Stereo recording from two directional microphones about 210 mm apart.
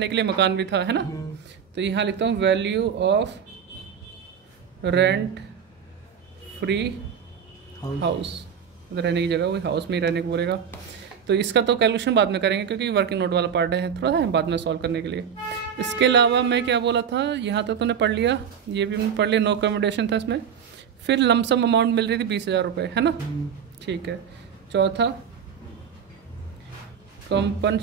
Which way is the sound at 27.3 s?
55° right (ahead or behind).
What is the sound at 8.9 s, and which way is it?
Speech, 55° right (ahead or behind).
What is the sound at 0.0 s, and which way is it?
Speech, 55° right (ahead or behind).